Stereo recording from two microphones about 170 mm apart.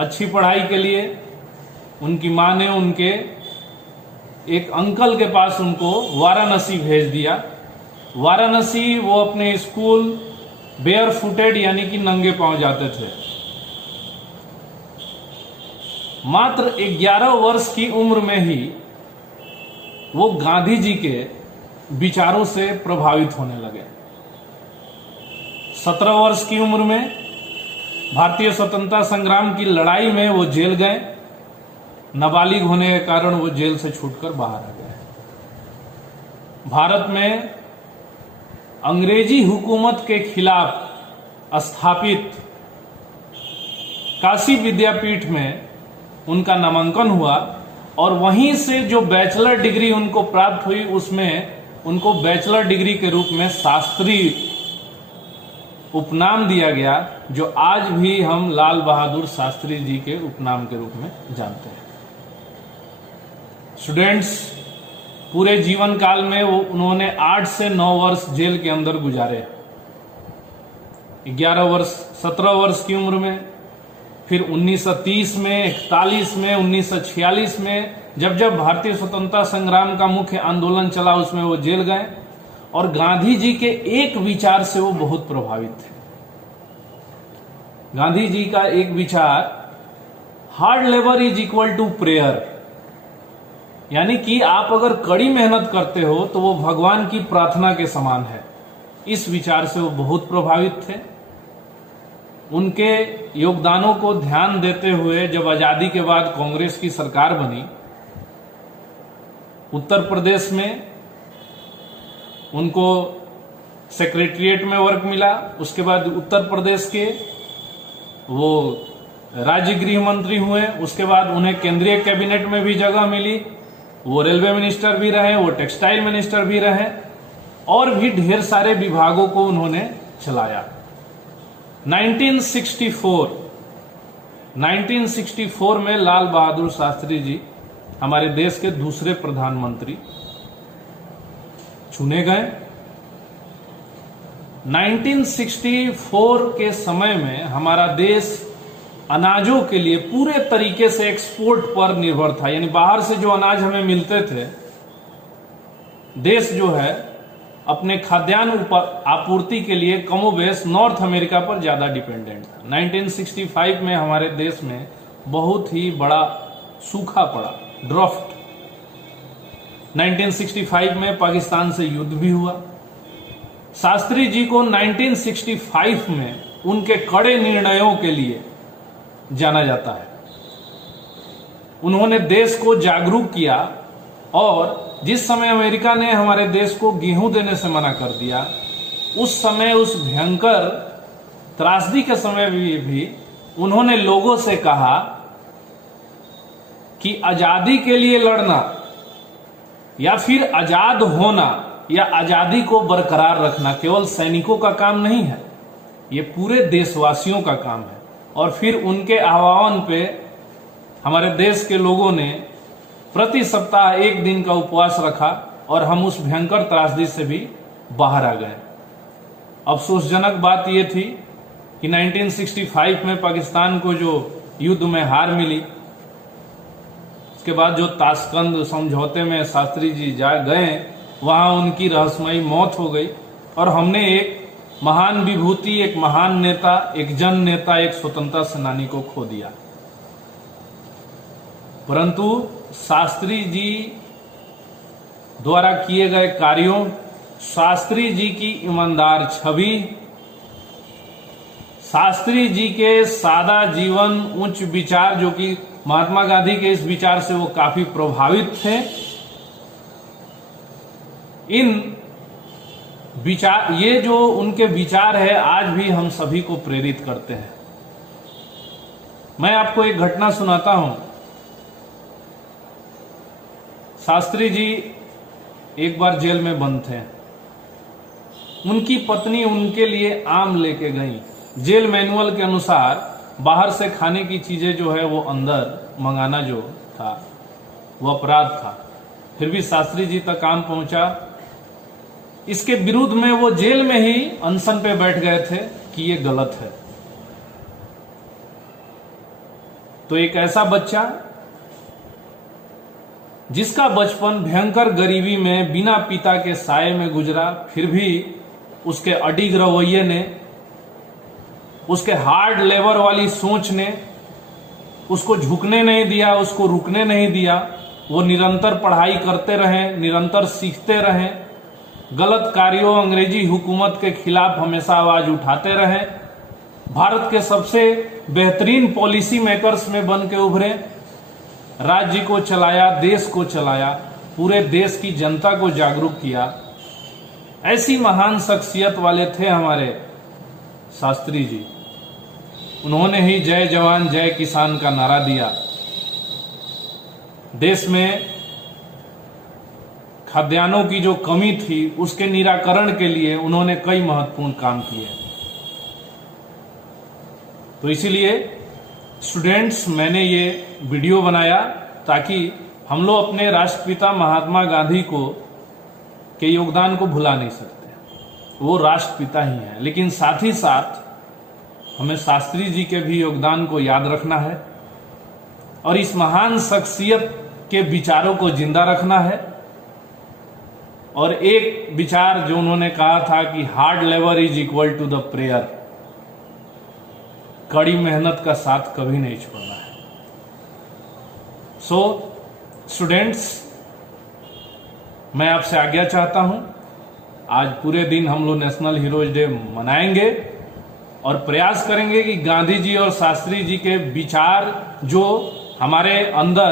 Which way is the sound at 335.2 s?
40° left (ahead or behind).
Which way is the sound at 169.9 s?
40° left (ahead or behind).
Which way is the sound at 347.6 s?
35° left (ahead or behind).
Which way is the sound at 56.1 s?
40° left (ahead or behind).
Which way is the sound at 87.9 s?
35° left (ahead or behind).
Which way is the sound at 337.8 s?
40° left (ahead or behind).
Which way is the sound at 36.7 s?
40° left (ahead or behind).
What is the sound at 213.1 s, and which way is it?
A man's voice, 40° left (ahead or behind).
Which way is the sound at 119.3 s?
35° left (ahead or behind).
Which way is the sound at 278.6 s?
40° left (ahead or behind).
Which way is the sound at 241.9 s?
35° left (ahead or behind).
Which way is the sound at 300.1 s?
40° left (ahead or behind).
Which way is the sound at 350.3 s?
40° left (ahead or behind).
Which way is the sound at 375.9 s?
40° left (ahead or behind).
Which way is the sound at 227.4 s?
35° left (ahead or behind).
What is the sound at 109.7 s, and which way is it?
A man's voice, 35° left (ahead or behind).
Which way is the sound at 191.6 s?
40° left (ahead or behind).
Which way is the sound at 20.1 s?
40° left (ahead or behind).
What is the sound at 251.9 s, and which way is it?
Speech, 40° left (ahead or behind).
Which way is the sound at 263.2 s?
40° left (ahead or behind).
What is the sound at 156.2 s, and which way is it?
A man's voice, 40° left (ahead or behind).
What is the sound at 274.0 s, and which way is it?
A man's voice, 40° left (ahead or behind).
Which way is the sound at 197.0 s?
40° left (ahead or behind).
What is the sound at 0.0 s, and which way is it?
A man's voice, 35° left (ahead or behind).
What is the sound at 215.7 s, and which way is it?
A man's voice, 40° left (ahead or behind).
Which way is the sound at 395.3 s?
40° left (ahead or behind).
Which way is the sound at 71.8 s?
35° left (ahead or behind).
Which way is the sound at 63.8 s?
40° left (ahead or behind).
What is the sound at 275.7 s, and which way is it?
A man's voice, 40° left (ahead or behind).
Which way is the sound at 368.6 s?
40° left (ahead or behind).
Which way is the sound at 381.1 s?
40° left (ahead or behind).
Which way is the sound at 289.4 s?
40° left (ahead or behind).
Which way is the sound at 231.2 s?
45° left (ahead or behind).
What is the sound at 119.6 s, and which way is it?
A man's voice, 35° left (ahead or behind).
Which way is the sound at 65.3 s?
40° left (ahead or behind).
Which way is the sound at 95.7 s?
40° left (ahead or behind).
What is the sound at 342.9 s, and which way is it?
A man's voice, 40° left (ahead or behind).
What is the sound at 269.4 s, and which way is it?
A man's voice, 40° left (ahead or behind).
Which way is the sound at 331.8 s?
40° left (ahead or behind).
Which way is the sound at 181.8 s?
45° left (ahead or behind).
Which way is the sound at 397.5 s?
40° left (ahead or behind).